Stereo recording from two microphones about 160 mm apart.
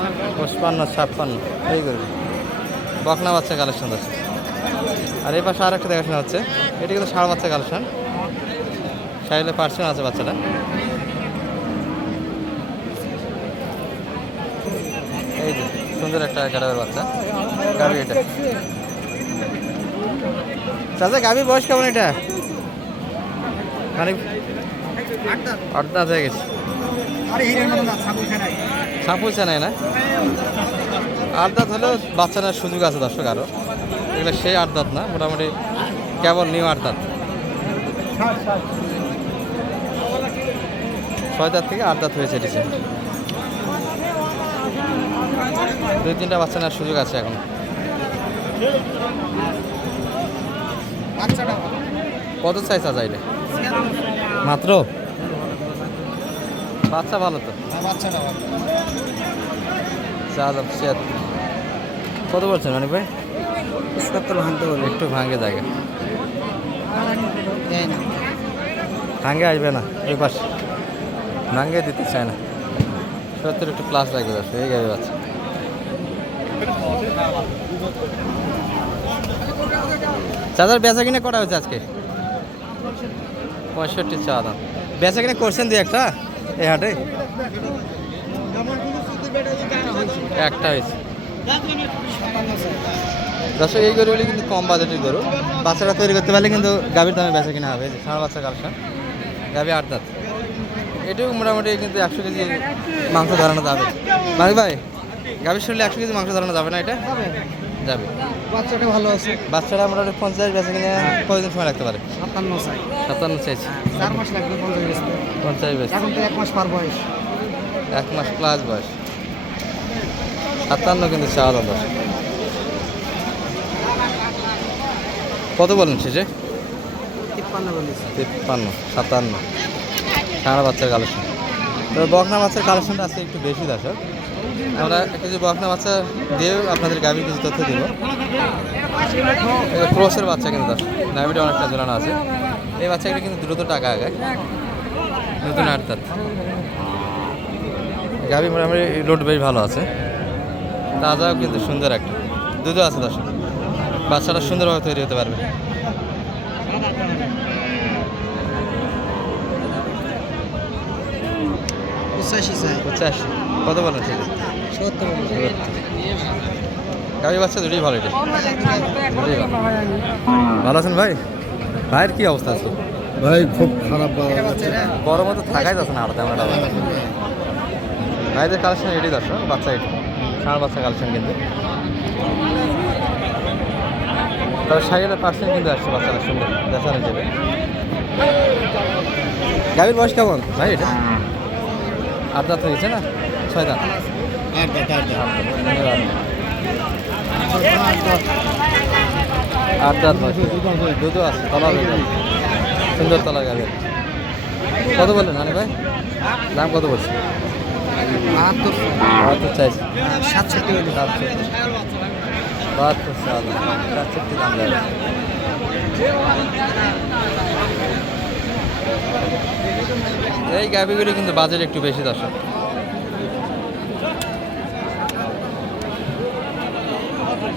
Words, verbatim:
পঁচপান্ন ছাপ্পান্ন এই করবি বকনা বাচ্চা কালেকশন আছে। আর এই পাশে আর একটা দেখাশোনা হচ্ছে, এটা কিন্তু ষাঁড় বাচ্চা কালেকশন, চাইলে পার্সেন্ট আছে বাচ্চাটা। এই যে সুন্দর একটা গাড়াবের বাচ্চা গাভি। এটা চাচা গাভি বয়স কেমন? এটা মানে আট দাঁত হয়ে গেছে, ছাপুইছে নাই না? আট দাঁত হলেও বাচ্চা নেওয়ার সুযোগ আছে দর্শক আরও। এগুলো সেই আট দাঁত না, মোটামুটি কেবল নিউ আট দাঁত, ছয় দাঁত থেকে আট দাঁত হয়েছে। এটিছে দুই তিনটা বাচ্চা নেওয়ার সুযোগ আছে এখন। কত সাইজ চাইলে? মাত্র বাচ্চা ভালো তো, কত বলছেন অনেক ভাই? সত্তর ভাঙতে বলবো, একটু ভাঙে জায়গা ভাঙে আসবে না, এই পাশে ভাঙে দিতে চায় না, সত্তর একটু প্লাস লাগবে দশ। এই গাড়ি বাচ্চা চাচার বেচা কিনে করা হয়েছে আজকে পঁয়ষট্টি চা দাম। বেচা কিনে করছেন দিয়ে একটা এই হাটে একটা হয়েছে দর্শক। এই গরুগুলি কিন্তু কম বাজেটের গরু, বাচ্চাটা তৈরি করতে পারলে কিন্তু গাভীর দামে বেচা কিনা হবে। ষাঁড় বাচ্চা কালেকশন, গাভী আট দাঁত, এটিও মোটামুটি কিন্তু একশো কেজি মাংস ধরানো যাবে। ভাই ভাই গাভীর শরীরে একশো কেজি মাংস ধরানো যাবে না? এটা যাবে। বাচ্চাটা ভালো আছে, বাচ্চাটা মোটামুটি পঞ্চাশ বেচা কিনে কতদিন সময় লাগতে পারে? সাতান্ন চাই সাতান্ন চাইছে চার মাস লাগবে পঞ্চাশ বেচে, এখন তো এক মাস পার বয়স, এক মাস প্লাস বয়স, সাতান্ন কিন্তু চাওয়া দাম। কত বলেন শেষে? তিপ্পান্ন বলেছি, তিপ্পান্ন সাতান্ন ষাঁড় বাচ্চার কালেকশন। তবে বকনা বাচ্চার কালেকশনটা আজকে একটু বেশি দর্শক। আমরা কিছু বকনা বাচ্চা দিয়েও আপনাদের গাভীর কিছু তথ্য দেবো। ক্রসের বাচ্চা কিন্তু দর্শক, গাভীটা অনেকটা ঝোলানো আছে। এই বাচ্চাগুলি কিন্তু দ্রুত টাকা আগায়, নতুন আট দাঁত গাভী, মোটামুটি লোড বেশ ভালো আছে, তাজাও কিন্তু সুন্দর একটা দুধও আছে দর্শক। বাচ্চাটা সুন্দরভাবে তৈরি হতে পারবে। পঁচাশি কত বলেন সেটা? সত্তর গাভী বাচ্চা দুটোই ভালো, এটা দুটোই ভালো। ভালো আছেন ভাই? ভাইয়ের কী অবস্থা আছে ভাই? খুব খারাপ, বড় মতো থাকাই যাচ্ছে না আরো তেমন। ভাইদের কালেকশন এটাই দর্শক, বাচ্চা এটা ষাঁড় বাচ্চা কালেকশন কিন্তু। তবে সাইকেলের পার্সেন্ট কিন্তু আসছে বাচ্চাটা সুন্দর দেখানো যাবে। গাভীর বয়স কেমন ভাই? এটা আট দাঁত হয়েছে না? ছয় দাঁত আট দাঁত দুধও আছে, তলা সুন্দর তলা গাভীর। কত বললেন আনি ভাই? দাম কত বলছে? বাহাত্তর বাহাত্তর চাইছে, সাতষট্টি সাতষট্টি বাহাত্তর সাতষট্টি দাম যাবে। এই গাভীগুলি কিন্তু বাজেট একটু বেশি দর্শক।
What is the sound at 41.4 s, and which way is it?
Speech, 10° right (ahead or behind).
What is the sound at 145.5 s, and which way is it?
A man's voice, centre (ahead or behind).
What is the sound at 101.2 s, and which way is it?
A man's voice, 5° left (ahead or behind).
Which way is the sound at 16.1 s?
5° left (ahead or behind).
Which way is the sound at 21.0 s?
15° left (ahead or behind).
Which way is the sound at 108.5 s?
30° right (ahead or behind).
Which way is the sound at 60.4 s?
Centre (ahead or behind).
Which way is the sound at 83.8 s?
10° left (ahead or behind).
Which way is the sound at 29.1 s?
5° left (ahead or behind).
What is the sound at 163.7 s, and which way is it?
Speech, 15° left (ahead or behind).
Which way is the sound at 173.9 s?
15° left (ahead or behind).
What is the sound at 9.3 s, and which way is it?
A man's voice, 5° left (ahead or behind).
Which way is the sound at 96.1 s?
25° left (ahead or behind).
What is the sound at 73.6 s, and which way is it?
Speech, 5° left (ahead or behind).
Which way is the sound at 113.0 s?
5° left (ahead or behind).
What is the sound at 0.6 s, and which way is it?
Speech, 10° left (ahead or behind).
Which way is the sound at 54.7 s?
35° left (ahead or behind).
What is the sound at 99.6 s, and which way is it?
A man's voice, 5° left (ahead or behind).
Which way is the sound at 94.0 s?
35° left (ahead or behind).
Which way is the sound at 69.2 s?
10° left (ahead or behind).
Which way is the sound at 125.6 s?
10° left (ahead or behind).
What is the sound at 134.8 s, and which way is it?
A man's voice, 10° left (ahead or behind).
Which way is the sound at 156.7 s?
80° left.